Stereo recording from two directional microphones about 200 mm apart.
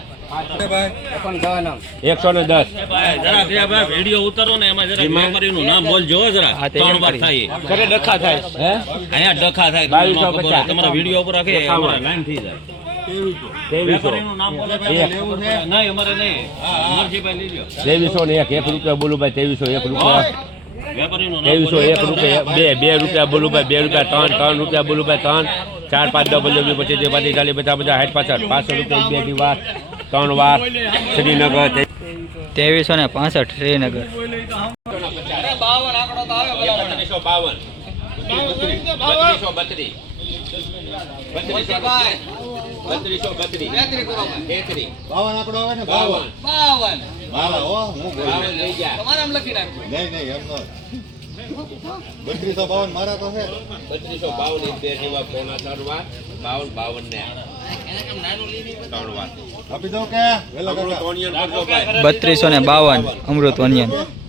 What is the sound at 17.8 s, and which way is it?
Speech, 15° right (ahead or behind).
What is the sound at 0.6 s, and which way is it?
Speech, 45° left (ahead or behind).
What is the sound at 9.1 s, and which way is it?
A man's voice, 60° left (ahead or behind).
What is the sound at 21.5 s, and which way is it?
A man's voice, 15° right (ahead or behind).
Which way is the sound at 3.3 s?
75° left (ahead or behind).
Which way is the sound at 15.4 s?
65° left (ahead or behind).